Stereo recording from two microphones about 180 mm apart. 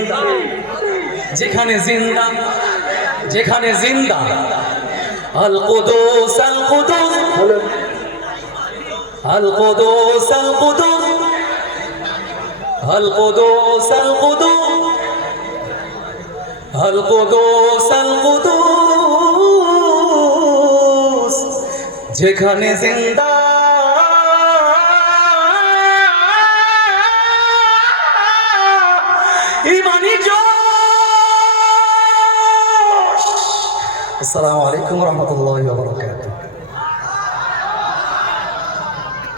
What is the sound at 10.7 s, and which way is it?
Music, 60° right (ahead or behind).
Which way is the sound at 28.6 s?
60° right (ahead or behind).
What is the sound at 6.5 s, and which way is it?
Music, 60° right (ahead or behind).